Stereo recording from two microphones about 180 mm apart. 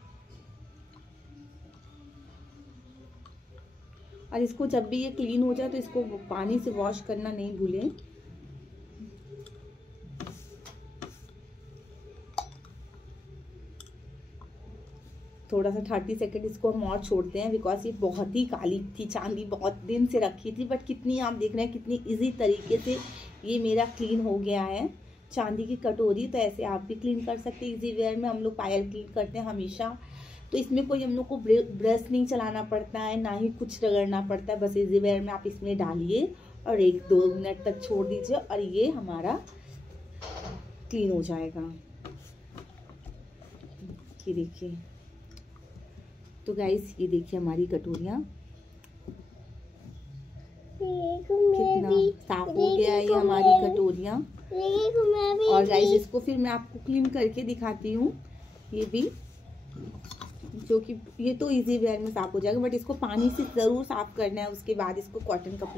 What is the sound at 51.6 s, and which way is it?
Child singing, centre (ahead or behind).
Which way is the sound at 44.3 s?
40° left (ahead or behind).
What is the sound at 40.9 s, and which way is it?
A woman's voice, 5° right (ahead or behind).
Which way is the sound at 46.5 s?
5° right (ahead or behind).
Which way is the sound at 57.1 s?
5° right (ahead or behind).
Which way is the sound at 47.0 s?
5° right (ahead or behind).